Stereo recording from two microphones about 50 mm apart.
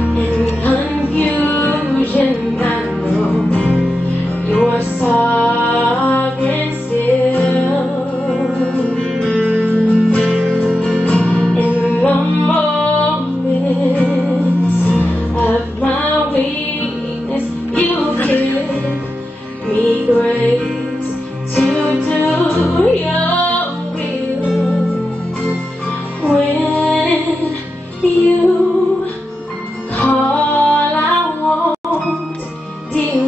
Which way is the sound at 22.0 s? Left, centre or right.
Left.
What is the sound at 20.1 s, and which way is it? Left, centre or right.
Music, left.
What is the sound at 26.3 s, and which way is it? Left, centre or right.
Music, left.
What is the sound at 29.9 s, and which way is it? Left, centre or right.
Music, left.